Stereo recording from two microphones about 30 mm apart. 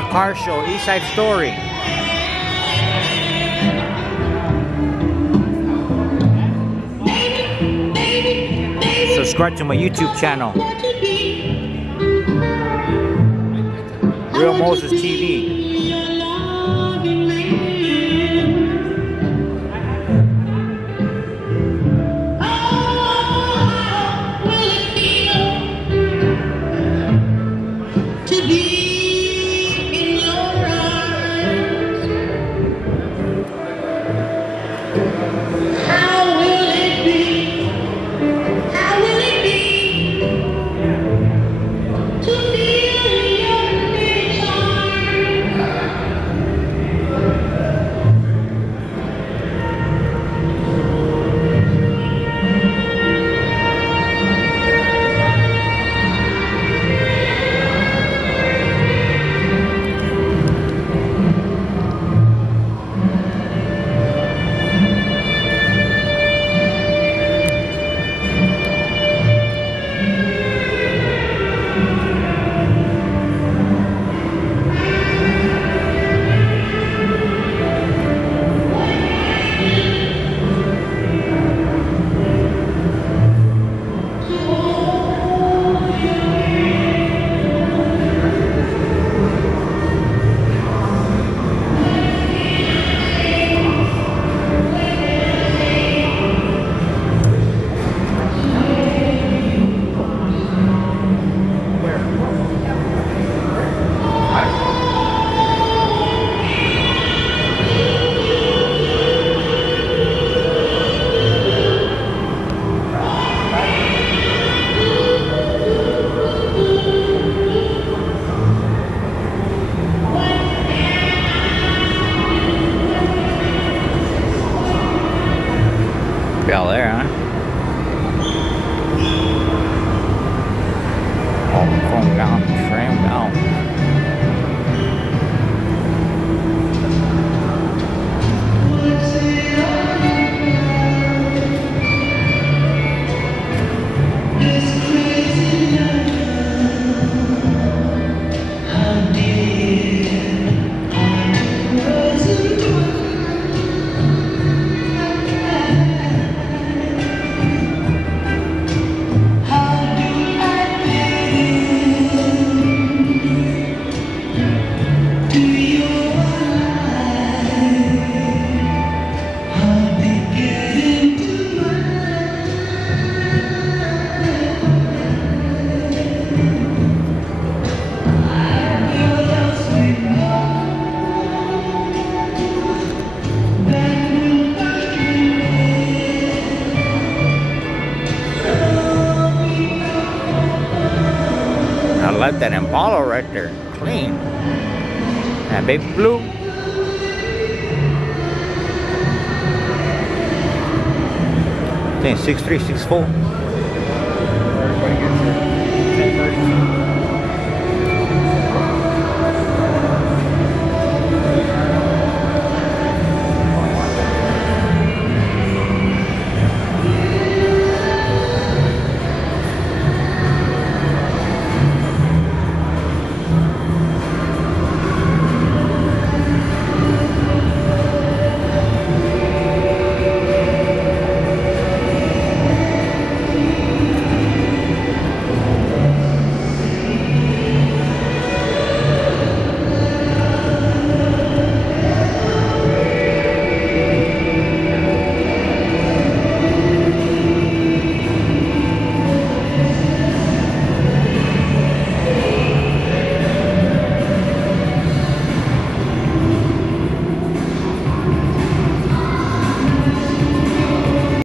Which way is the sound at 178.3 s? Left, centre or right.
Centre.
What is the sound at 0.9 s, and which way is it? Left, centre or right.
Speech, centre.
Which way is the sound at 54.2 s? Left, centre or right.
Left.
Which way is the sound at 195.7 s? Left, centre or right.
Centre.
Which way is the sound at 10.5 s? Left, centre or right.
Centre.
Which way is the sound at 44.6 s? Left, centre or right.
Centre.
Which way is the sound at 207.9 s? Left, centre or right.
Centre.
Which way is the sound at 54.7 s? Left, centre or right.
Centre.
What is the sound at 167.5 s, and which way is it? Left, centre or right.
Music, centre.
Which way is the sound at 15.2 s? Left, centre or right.
Centre.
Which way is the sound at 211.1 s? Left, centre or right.
Centre.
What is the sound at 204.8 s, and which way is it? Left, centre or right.
Vehicle, centre.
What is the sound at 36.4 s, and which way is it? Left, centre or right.
Music, right.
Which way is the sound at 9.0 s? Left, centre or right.
Centre.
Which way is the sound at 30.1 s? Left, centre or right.
Right.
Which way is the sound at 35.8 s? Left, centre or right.
Right.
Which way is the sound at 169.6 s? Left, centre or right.
Centre.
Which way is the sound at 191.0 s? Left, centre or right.
Centre.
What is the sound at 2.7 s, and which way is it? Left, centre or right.
Music, left.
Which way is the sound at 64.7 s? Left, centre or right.
Left.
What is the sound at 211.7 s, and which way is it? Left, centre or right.
Vehicle, right.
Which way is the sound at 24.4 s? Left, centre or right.
Right.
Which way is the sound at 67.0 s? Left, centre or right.
Centre.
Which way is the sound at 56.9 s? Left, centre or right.
Centre.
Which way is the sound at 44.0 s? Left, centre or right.
Left.